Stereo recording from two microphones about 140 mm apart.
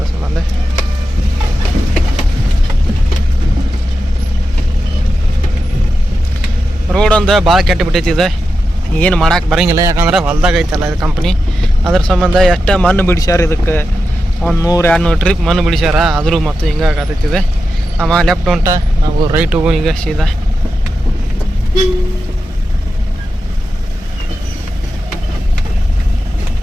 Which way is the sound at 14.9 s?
5° left (ahead or behind).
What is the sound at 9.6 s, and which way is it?
Speech, 25° right (ahead or behind).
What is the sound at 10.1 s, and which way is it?
Speech, 5° right (ahead or behind).